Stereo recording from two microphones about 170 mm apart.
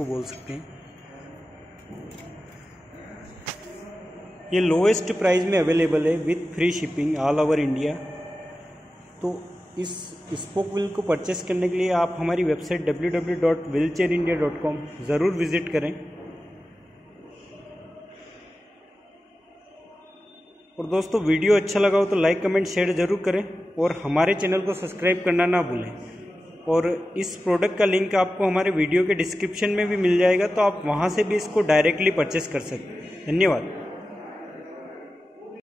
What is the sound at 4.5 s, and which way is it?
A man's voice, 5° left (ahead or behind).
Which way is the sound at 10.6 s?
25° right (ahead or behind).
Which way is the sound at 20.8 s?
Centre (ahead or behind).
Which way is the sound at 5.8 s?
5° right (ahead or behind).